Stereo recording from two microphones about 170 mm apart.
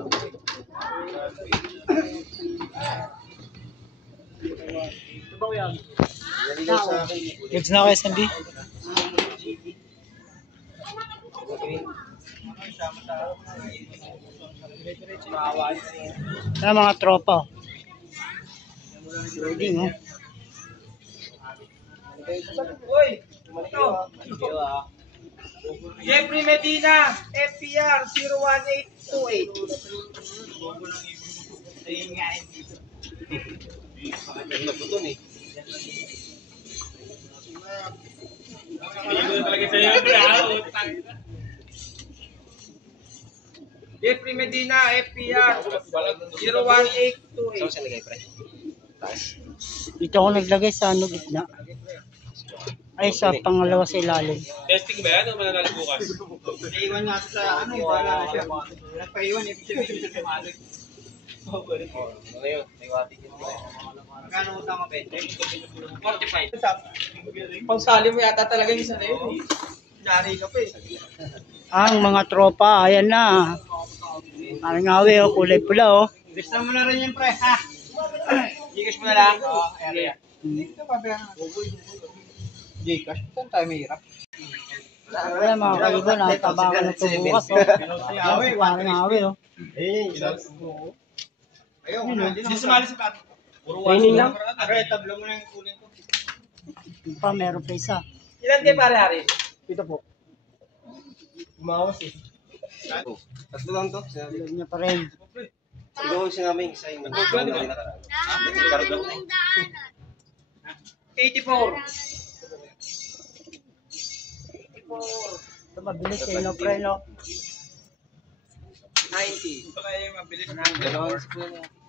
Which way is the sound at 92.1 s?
45° left (ahead or behind).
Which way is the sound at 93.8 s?
45° left (ahead or behind).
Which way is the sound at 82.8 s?
Centre (ahead or behind).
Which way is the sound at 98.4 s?
50° left (ahead or behind).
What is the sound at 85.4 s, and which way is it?
A man's voice, 10° left (ahead or behind).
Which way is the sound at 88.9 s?
25° left (ahead or behind).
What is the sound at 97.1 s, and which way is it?
A man's voice, 15° left (ahead or behind).